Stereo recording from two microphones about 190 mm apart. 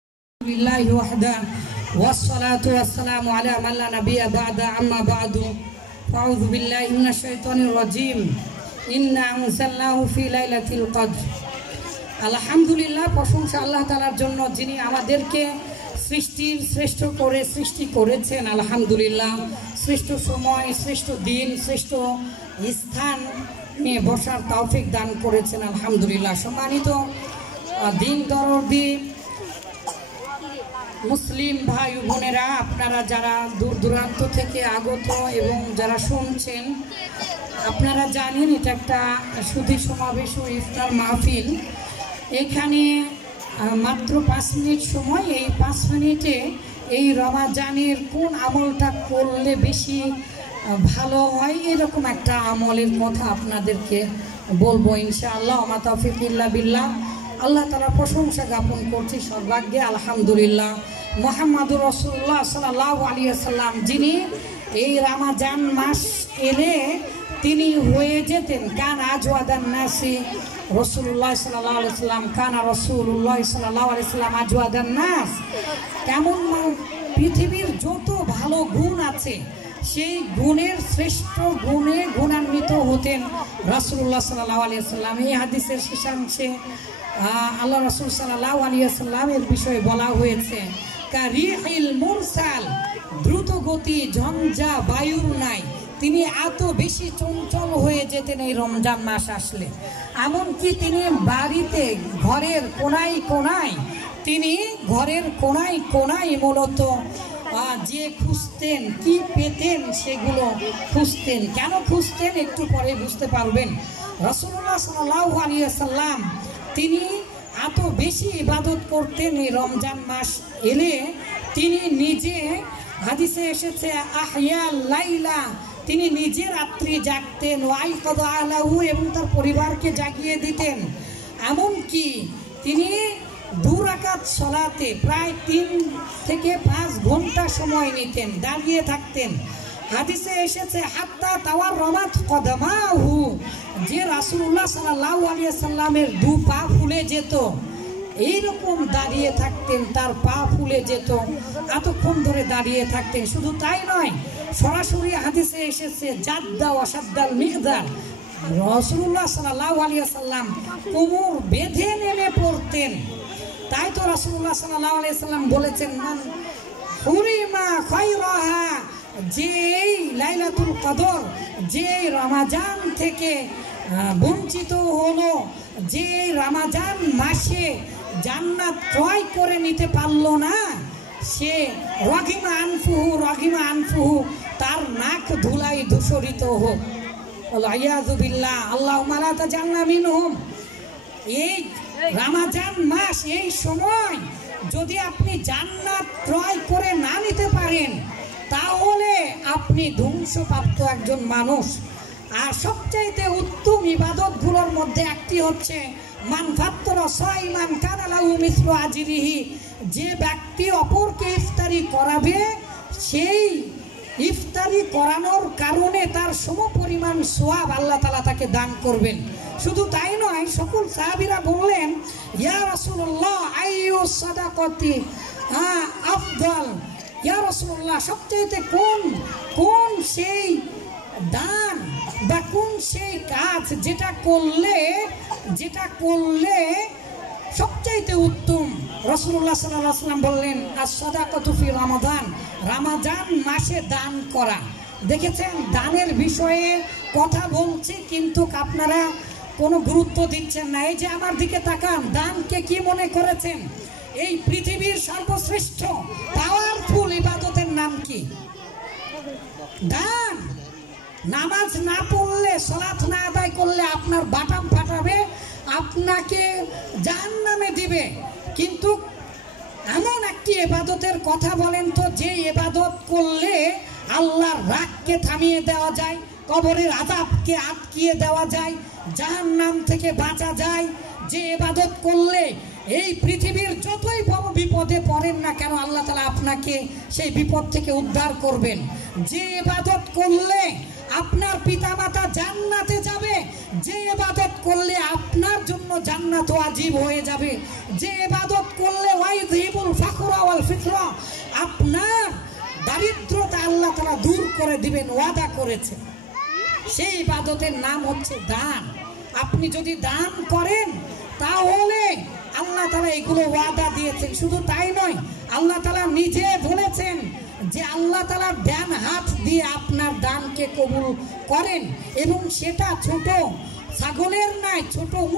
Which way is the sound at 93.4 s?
70° right (ahead or behind).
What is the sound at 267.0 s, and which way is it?
Speech, 70° right (ahead or behind).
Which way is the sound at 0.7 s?
70° right (ahead or behind).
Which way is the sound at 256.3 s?
70° right (ahead or behind).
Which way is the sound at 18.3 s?
75° right (ahead or behind).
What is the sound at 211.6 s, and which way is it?
A woman's voice, 70° right (ahead or behind).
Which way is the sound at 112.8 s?
70° right (ahead or behind).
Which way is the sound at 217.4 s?
75° right (ahead or behind).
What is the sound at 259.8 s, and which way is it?
Speech, 70° right (ahead or behind).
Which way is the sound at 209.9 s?
70° right (ahead or behind).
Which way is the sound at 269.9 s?
75° right (ahead or behind).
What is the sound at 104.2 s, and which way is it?
A woman's voice, 45° right (ahead or behind).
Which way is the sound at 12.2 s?
75° right (ahead or behind).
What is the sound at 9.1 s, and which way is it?
A man's voice, 70° right (ahead or behind).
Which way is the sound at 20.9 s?
75° right (ahead or behind).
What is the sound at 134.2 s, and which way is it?
A woman's voice, 70° right (ahead or behind).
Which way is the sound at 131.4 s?
70° right (ahead or behind).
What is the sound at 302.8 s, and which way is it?
Children playing, 75° right (ahead or behind).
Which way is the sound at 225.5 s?
75° right (ahead or behind).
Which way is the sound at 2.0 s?
80° right.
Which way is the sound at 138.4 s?
70° right (ahead or behind).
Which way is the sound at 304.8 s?
75° right (ahead or behind).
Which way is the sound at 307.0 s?
70° right (ahead or behind).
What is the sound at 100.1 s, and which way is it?
A woman's voice, 15° right (ahead or behind).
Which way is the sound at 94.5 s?
65° right (ahead or behind).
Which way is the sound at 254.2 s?
70° right (ahead or behind).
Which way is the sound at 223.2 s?
70° right (ahead or behind).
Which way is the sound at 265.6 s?
70° right (ahead or behind).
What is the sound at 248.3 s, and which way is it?
A woman's voice, 70° right (ahead or behind).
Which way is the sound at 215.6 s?
70° right (ahead or behind).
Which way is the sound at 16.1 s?
75° right (ahead or behind).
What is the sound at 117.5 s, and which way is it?
A woman's voice, 70° right (ahead or behind).